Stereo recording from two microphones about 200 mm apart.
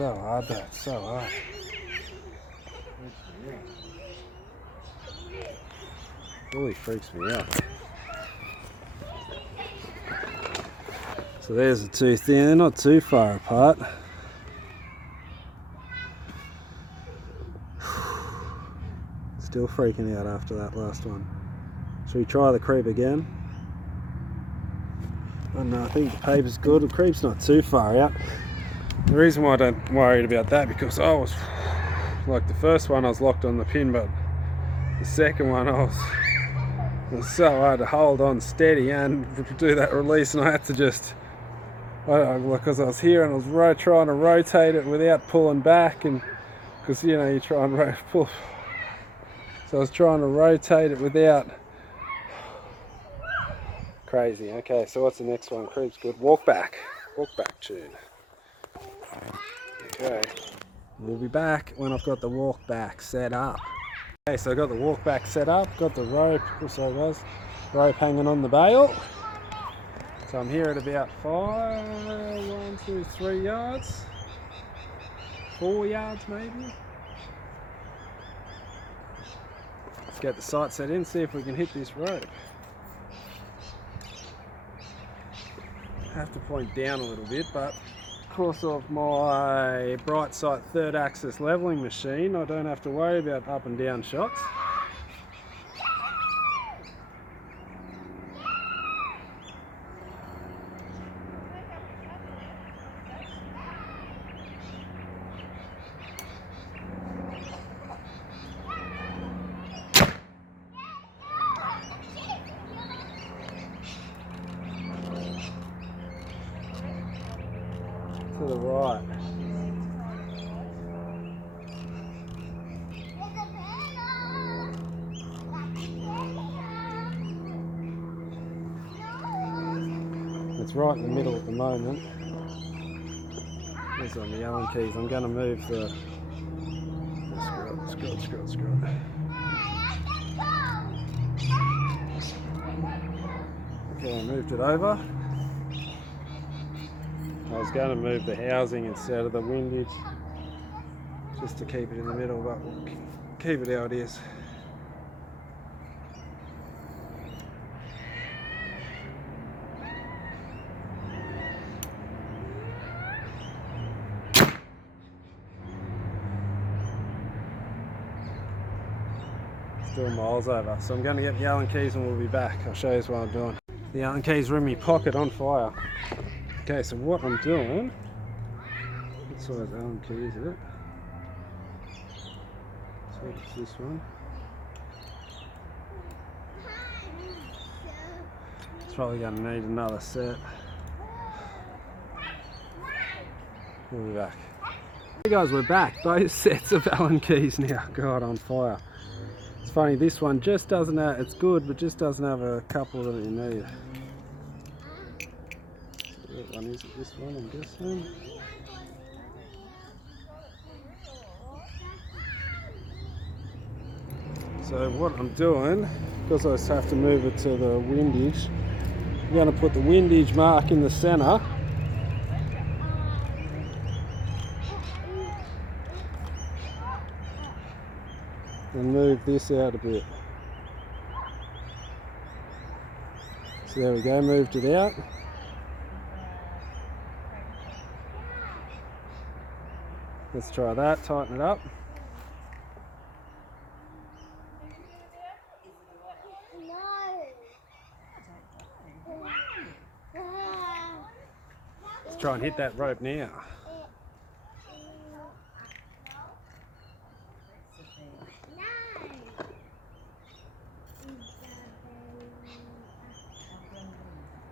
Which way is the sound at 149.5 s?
15° left (ahead or behind).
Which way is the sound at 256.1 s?
15° left (ahead or behind).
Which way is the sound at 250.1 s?
35° left (ahead or behind).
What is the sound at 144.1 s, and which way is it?
Speech, 15° left (ahead or behind).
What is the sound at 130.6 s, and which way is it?
Speech, 20° left (ahead or behind).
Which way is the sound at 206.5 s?
5° right (ahead or behind).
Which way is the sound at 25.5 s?
15° right (ahead or behind).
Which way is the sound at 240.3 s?
10° right (ahead or behind).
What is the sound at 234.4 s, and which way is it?
Speech, 20° right (ahead or behind).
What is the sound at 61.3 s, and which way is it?
Speech, centre (ahead or behind).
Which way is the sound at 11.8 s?
20° right (ahead or behind).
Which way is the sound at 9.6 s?
40° right (ahead or behind).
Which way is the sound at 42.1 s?
10° right (ahead or behind).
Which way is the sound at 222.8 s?
35° left (ahead or behind).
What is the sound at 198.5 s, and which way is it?
Speech, 5° right (ahead or behind).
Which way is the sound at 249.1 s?
35° left (ahead or behind).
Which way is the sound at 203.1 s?
Centre (ahead or behind).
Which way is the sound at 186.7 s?
15° left (ahead or behind).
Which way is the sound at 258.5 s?
35° left (ahead or behind).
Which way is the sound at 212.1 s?
20° left (ahead or behind).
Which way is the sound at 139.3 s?
20° left (ahead or behind).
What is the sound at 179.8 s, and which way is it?
Speech, centre (ahead or behind).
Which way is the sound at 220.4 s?
25° right (ahead or behind).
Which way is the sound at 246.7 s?
35° left (ahead or behind).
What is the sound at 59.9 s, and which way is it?
Speech, 5° left (ahead or behind).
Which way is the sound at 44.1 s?
10° right (ahead or behind).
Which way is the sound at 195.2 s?
10° right (ahead or behind).